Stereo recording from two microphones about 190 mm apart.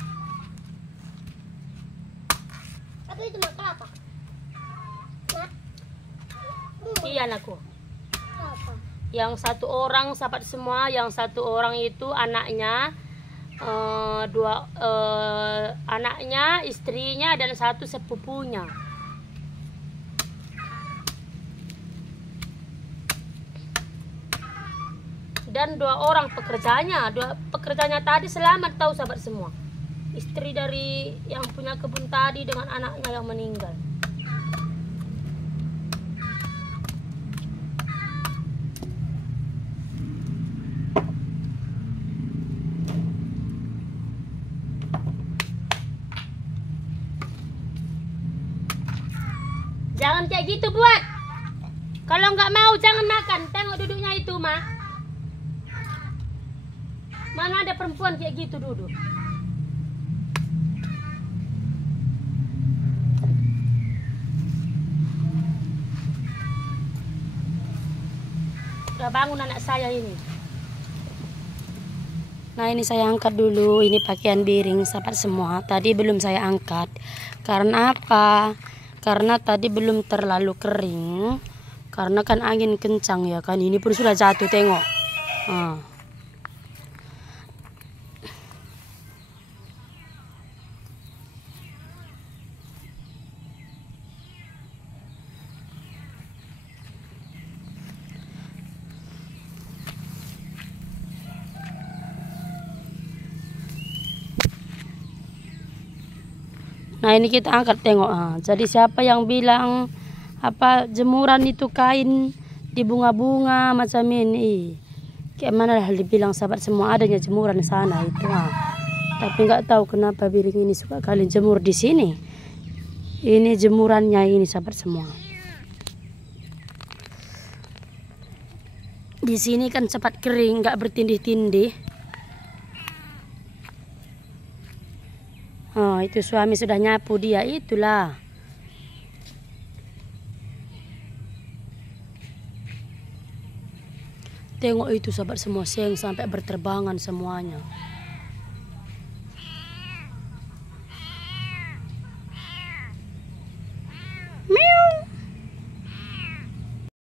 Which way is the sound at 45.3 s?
5° right (ahead or behind).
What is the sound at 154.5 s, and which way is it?
Cat, 20° right (ahead or behind).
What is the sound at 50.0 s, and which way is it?
A woman's voice, centre (ahead or behind).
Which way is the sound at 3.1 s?
25° right (ahead or behind).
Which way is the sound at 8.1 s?
10° right (ahead or behind).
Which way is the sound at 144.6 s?
Centre (ahead or behind).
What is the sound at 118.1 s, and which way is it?
Chicken, 5° right (ahead or behind).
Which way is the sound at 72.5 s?
Centre (ahead or behind).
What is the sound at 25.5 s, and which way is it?
A woman's voice, 5° left (ahead or behind).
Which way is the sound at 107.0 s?
5° right (ahead or behind).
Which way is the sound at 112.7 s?
5° left (ahead or behind).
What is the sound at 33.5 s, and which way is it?
Speech, 10° right (ahead or behind).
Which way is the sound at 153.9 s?
5° right (ahead or behind).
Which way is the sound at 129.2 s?
Centre (ahead or behind).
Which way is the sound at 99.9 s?
25° left (ahead or behind).